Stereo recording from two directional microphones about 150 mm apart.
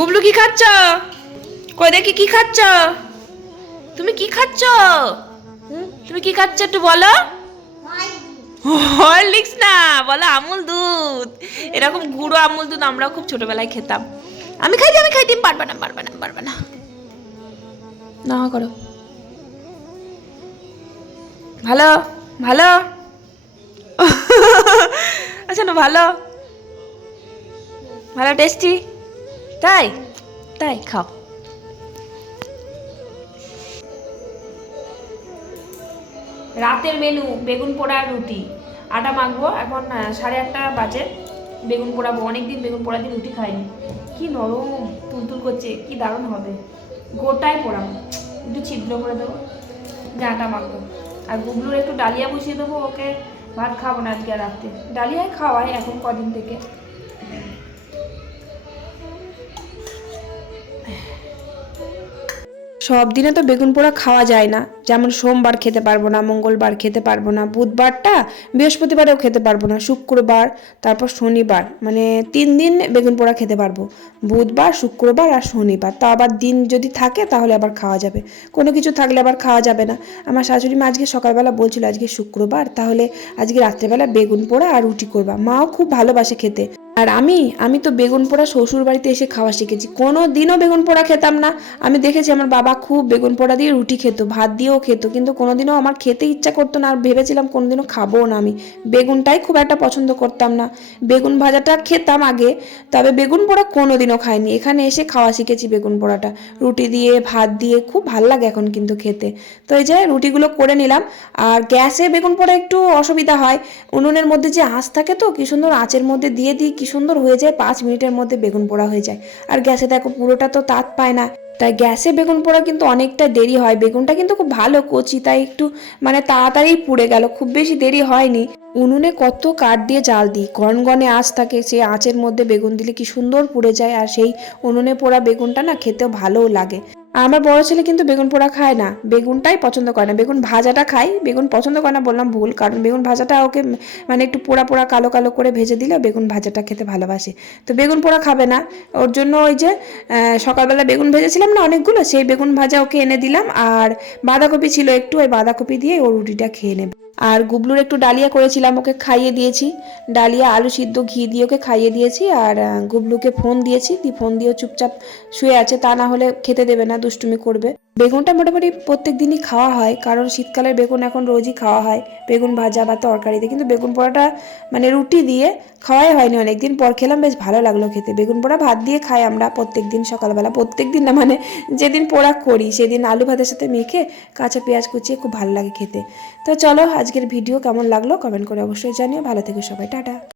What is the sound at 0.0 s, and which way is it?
A woman's voice, 5° left (ahead or behind).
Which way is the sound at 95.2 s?
50° left (ahead or behind).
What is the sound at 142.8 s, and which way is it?
A woman's voice, 50° left (ahead or behind).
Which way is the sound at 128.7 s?
55° left (ahead or behind).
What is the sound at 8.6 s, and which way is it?
A woman's voice, 10° left (ahead or behind).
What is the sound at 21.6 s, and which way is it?
A woman's voice, 20° left (ahead or behind).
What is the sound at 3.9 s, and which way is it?
A woman's voice, 5° left (ahead or behind).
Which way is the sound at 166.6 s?
40° left (ahead or behind).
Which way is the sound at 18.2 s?
30° left (ahead or behind).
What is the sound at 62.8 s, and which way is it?
Speech, 70° left (ahead or behind).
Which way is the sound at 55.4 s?
10° left (ahead or behind).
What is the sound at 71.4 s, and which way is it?
A woman's voice, 55° left (ahead or behind).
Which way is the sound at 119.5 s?
45° left (ahead or behind).